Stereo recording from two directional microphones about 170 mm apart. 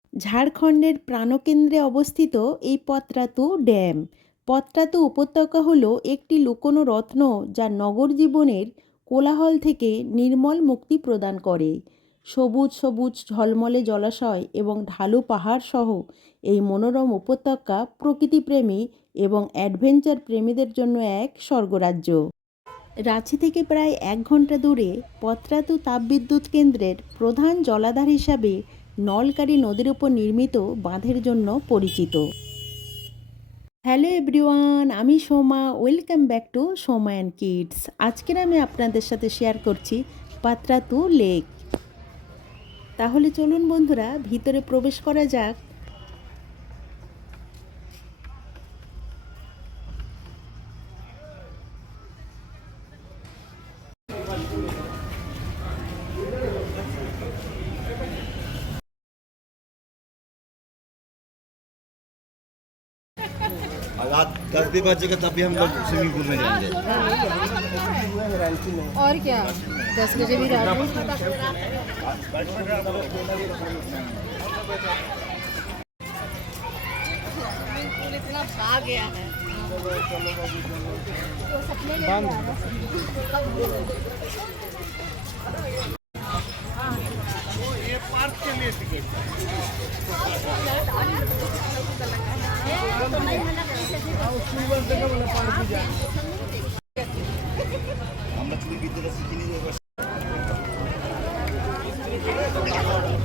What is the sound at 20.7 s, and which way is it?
Speech, 25° left (ahead or behind).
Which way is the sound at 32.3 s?
60° right (ahead or behind).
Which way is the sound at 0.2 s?
40° left (ahead or behind).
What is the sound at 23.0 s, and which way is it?
Speech, 45° left (ahead or behind).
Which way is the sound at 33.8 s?
50° left (ahead or behind).